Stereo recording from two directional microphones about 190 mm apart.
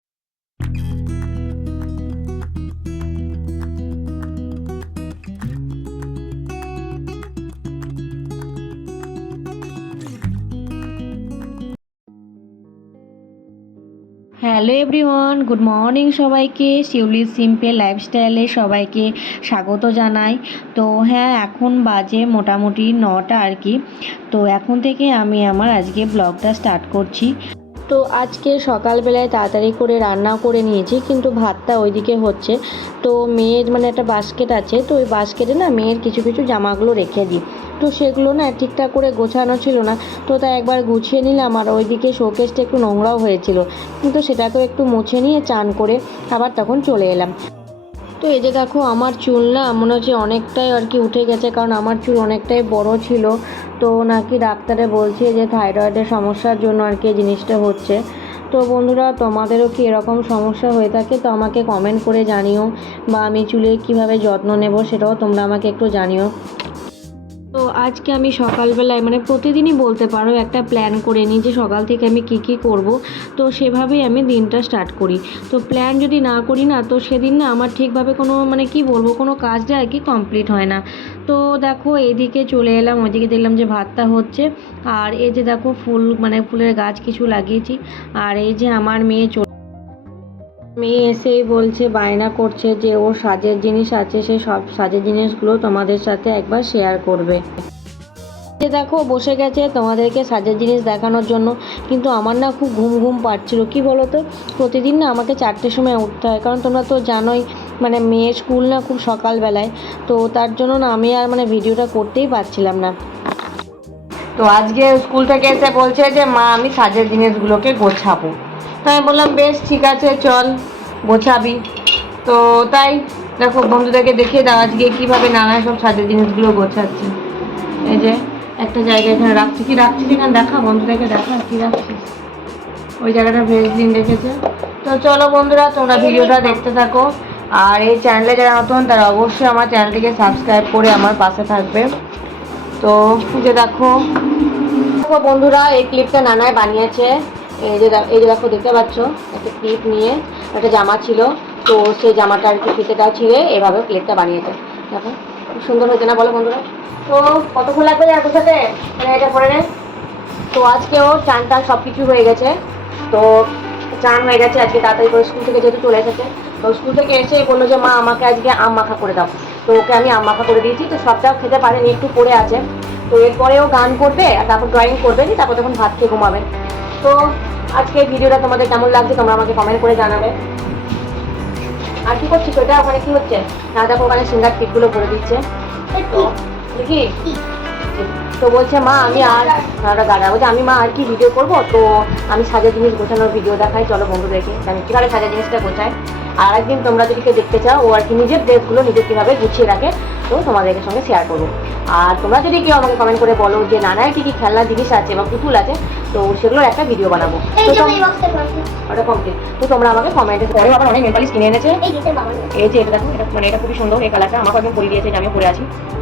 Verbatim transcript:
Hello everyone, good morning সবাইকে। শিউলি simple লাইফস্টাইলে সবাইকে স্বাগত জানাই। তো হ্যাঁ, এখন বাজে মোটামুটি নটা আর কি। তো এখন থেকে আমি আমার আজকে ব্লগটা স্টার্ট করছি। তো আজকে সকালবেলায় তাড়াতাড়ি করে রান্না করে নিয়েছি, কিন্তু ভাতটা ওইদিকে হচ্ছে। তো মেয়ের মানে একটা বাস্কেট আছে, তো ওই বাস্কেটে না মেয়ের কিছু কিছু জামাগুলো রেখে দিই। তো সেগুলো না ঠিকঠাক করে গোছানো ছিল না, তো তাই একবার গুছিয়ে নিলাম। আর ওইদিকে শোকেসটা একটু নোংরাও হয়েছিল, কিন্তু সেটাকেও একটু মুছে নিয়ে চান করে আবার তখন চলে এলাম। তো এই যে দেখো, আমার চুল না মনে হচ্ছে অনেকটাই আর কি উঠে গেছে, কারণ আমার চুল অনেকটাই বড় ছিল। তো নাকি ডাক্তারে বলছে যে থাইরয়েডের সমস্যার জন্য আর কি জিনিসটা হচ্ছে। তো বন্ধুরা, তোমাদেরও কি এরকম সমস্যা হয়ে থাকে তো আমাকে কমেন্ট করে জানিও, বা আমি চুলের কীভাবে যত্ন নেব সেটাও তোমরা আমাকে একটু জানিও। তো আজকে আমি সকালবেলায় মানে প্রতিদিনই বলতে পারো একটা প্ল্যান করে নিই যে সকাল থেকে আমি কি কি করব। তো সেভাবেই আমি দিনটা স্টার্ট করি। তো প্ল্যান যদি না করি না, তো সেদিন না আমার ঠিকভাবে কোনো মানে কি বলবো কোনো কাজটা আর কি কমপ্লিট হয় না। তো দেখো, এইদিকে চলে এলাম, ওইদিকে দেখলাম যে ভাতটা হচ্ছে। আর এই যে দেখো ফুল মানে ফুলের গাছ কিছু লাগিয়েছি। আর এই যে আমার মেয়ে চলে মেয়ে এসেই বলছে, বায়না করছে যে ওর সাজের জিনিস আছে, সে সব সাজের জিনিসগুলো তোমাদের সাথে একবার শেয়ার করবে। যে দেখো বসে গেছে তোমাদেরকে সাজের জিনিস দেখানোর জন্য, কিন্তু আমার না খুব ঘুম ঘুম পাচ্ছিল। কি বলো তো, প্রতিদিন না আমাকে চারটের সময় উঠতে হয়, কারণ তোমরা তো জানোই মানে মেয়ের স্কুল না খুব সকালবেলায়। তো তার জন্য না আমি আর মানে ভিডিওটা করতেই পারছিলাম না। তো আজকে স্কুল থেকে এসে বলছে যে মা আমি সাজের জিনিসগুলোকে গোছাবো। তাই বললাম বেশ ঠিক আছে, চল গোছাবি। তো তাই দেখো বন্ধুদেরকে দেখিয়ে দাও আজকে কীভাবে নানা সব সাজের জিনিসগুলো গোছাচ্ছি। এই যে একটা জায়গায় এখানে রাখছি, কি রাখছি এখানে দেখা, বন্ধুদেরকে দেখা কি রাখছি। ওই জায়গাটা ভেজলিন রেখেছে। তো চলো বন্ধুরা, তোমরা ভিডিওটা দেখতে থাকো। আর এই চ্যানেলে যারা নতুন তারা অবশ্যই আমার চ্যানেলটিকে সাবস্ক্রাইব করে আমার পাশে থাকবে। তো এই যে দেখো দেখো বন্ধুরা, এই ক্লিপটা নানায় বানিয়েছে। এই যে এই যে দেখো দেখতে পাচ্ছ, একটা ক্লিপ নিয়ে একটা জামা ছিল, তো সেই জামাটা আর কি ফিতেটা ছিঁড়ে এভাবে ক্লিপটা বানিয়েছে। দেখো খুব সুন্দর হয়েছে না বলো বন্ধুরা? তো কতক্ষণ লাগবে জানো সাথে মানে এটা করে নে। তো আজকেও চান টান সব কিছু হয়ে গেছে। তো চান হয়ে গেছে আজকে তাড়াতাড়ি করে, স্কুল থেকে যেহেতু চলে এসেছে। তো স্কুল থেকে এসে বললো যে মা আমাকে আজকে আম মাখা করে দাও। তো ওকে আমি আম মাখা করে দিয়েছি। তো সবটাও খেতে পারেনি, একটু পড়ে আছে। তো এরপরেও গান করবে আর তারপর ড্রয়িং করবে, তারপর তখন ভাত খেয়ে ঘুমাবে। তো আজকে ভিডিওটা তোমাদের কেমন লাগছে তোমরা আমাকে কমেন্ট করে জানাবে। আর কি করছি তো, এটা ওখানে কি হচ্ছে না দেখো, ওখানে সিঙ্গার পিঠগুলো করে দিচ্ছে। তো দেখি তো বলছে মা আমি আর ওটা গাড়া বলছে আমি মা আর কি ভিডিও করবো। তো আমি সাজের জিনিস গোছানোর ভিডিও দেখাই, চলো বন্ধুদেরকে আমি কীভাবে সাজের জিনিসটা গোছাই। আর একদিন তোমরা যদি কেউ দেখতে চাও ও আর কি নিজের ড্রেসগুলো নিজে কীভাবে গুছিয়ে রাখে, তো তোমাদেরকে সঙ্গে শেয়ার করবো। আর তোমরা যদি কেউ আমাকে কমেন্ট করে বলো যে নানার কী কী খেলনা জিনিস আছে বা পুতুল আছে, তো সেগুলোর একটা ভিডিও বানাবো। ওটা কমপ্লিট। তো তোমরা আমাকে কমেন্টে পরে আবার অনেক নেপালিশ কিনে এনেছে। এই যে এটা দেখো, এটা মানে এটা খুবই সুন্দর, এই কালারটা আমাকে একদম পরিয়ে দিয়েছে যে আমি পরে আছি।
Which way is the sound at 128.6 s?
5° right (ahead or behind).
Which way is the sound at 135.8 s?
5° right (ahead or behind).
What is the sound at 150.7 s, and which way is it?
A woman's voice, 25° left (ahead or behind).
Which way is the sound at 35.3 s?
Centre (ahead or behind).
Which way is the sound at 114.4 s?
15° right (ahead or behind).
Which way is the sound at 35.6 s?
20° left (ahead or behind).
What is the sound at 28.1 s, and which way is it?
A woman's voice, 20° left (ahead or behind).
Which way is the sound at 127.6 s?
5° right (ahead or behind).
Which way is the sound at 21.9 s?
40° left (ahead or behind).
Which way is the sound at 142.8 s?
15° right (ahead or behind).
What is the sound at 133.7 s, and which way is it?
A woman's voice, 15° right (ahead or behind).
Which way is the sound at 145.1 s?
20° left (ahead or behind).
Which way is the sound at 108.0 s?
25° left (ahead or behind).